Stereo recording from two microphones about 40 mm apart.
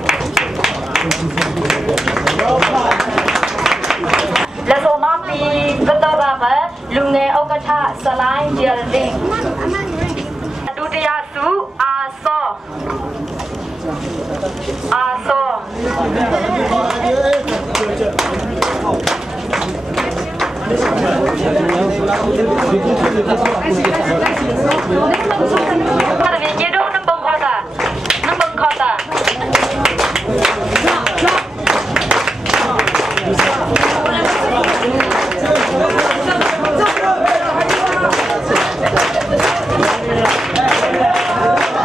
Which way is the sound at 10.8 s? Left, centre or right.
Centre.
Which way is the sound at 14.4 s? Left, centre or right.
Centre.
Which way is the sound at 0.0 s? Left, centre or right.
Centre.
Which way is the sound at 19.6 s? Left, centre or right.
Centre.